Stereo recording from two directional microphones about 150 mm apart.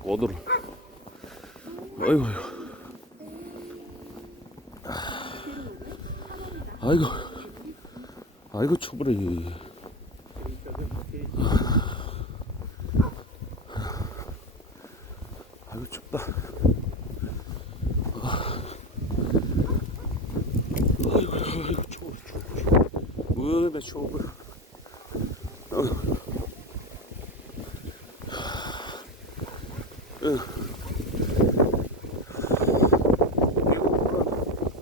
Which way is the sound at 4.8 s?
25° left (ahead or behind).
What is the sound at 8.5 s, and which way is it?
Speech, 25° left (ahead or behind).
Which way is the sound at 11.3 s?
25° left (ahead or behind).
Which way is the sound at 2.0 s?
10° left (ahead or behind).